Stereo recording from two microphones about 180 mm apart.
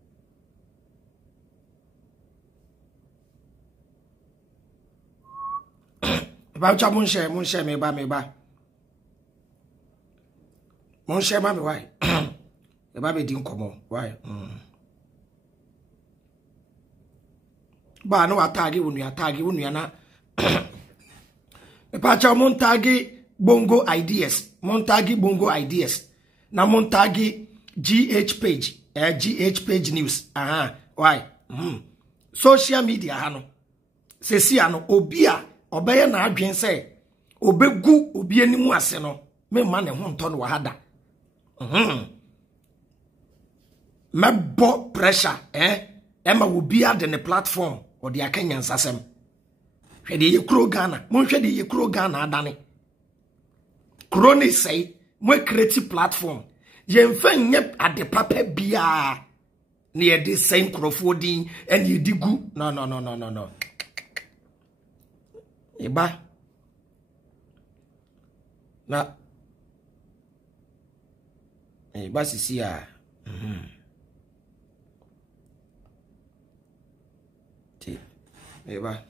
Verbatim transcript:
Ba cha mon share mon share me ba me ba. Mon share ma me why? E ba be din komo why? Mm. Ba no atagi wonu atagi wonu na. E pa cha mon tagi bongo ideas. Mon tagi bongo ideas. Na mon tagi G H page. Eh G H page news. Aha. Why? Mm. Social media hano. Se si ano obia obeye na adwen se obegu obi animu ase no me ma ne ho nto no wahada mhm me bo pressure eh e ma obi ade ne platform o de akanya nsasem hwede ye kro Ghana mo hwede ye kro Ghana adane kroni sei mo create platform ye mfa nye ade papa bia na ye de same crofo din and ye digu no no no no no no Iba na Iba sisi ya mhm ti Iba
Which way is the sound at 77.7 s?
Centre (ahead or behind).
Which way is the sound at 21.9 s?
5° left (ahead or behind).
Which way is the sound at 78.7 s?
5° left (ahead or behind).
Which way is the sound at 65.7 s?
5° left (ahead or behind).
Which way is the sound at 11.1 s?
Centre (ahead or behind).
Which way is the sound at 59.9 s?
10° left (ahead or behind).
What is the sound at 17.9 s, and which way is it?
Speech, centre (ahead or behind).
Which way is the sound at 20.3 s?
Centre (ahead or behind).